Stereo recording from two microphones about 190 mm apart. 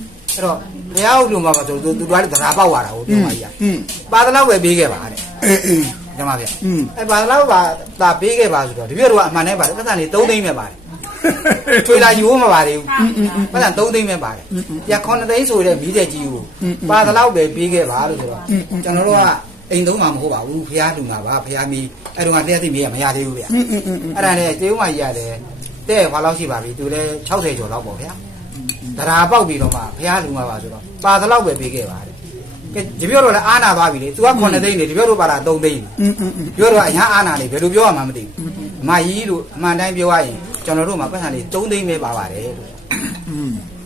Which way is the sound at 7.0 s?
Centre (ahead or behind).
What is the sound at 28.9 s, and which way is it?
Speech, 5° right (ahead or behind).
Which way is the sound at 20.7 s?
55° right (ahead or behind).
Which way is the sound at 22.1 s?
60° right (ahead or behind).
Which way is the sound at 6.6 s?
15° left (ahead or behind).